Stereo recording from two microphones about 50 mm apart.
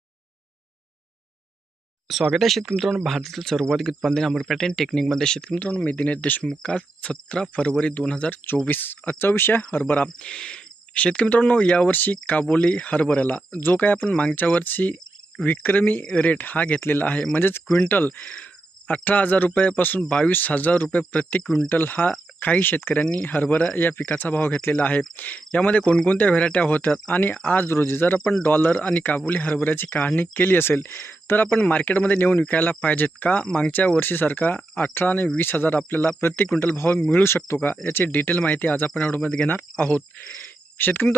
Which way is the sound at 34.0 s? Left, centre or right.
Left.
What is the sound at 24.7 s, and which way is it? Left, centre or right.
Speech, left.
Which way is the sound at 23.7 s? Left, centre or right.
Left.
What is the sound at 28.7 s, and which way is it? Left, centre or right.
Speech, left.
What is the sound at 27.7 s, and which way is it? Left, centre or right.
Speech, left.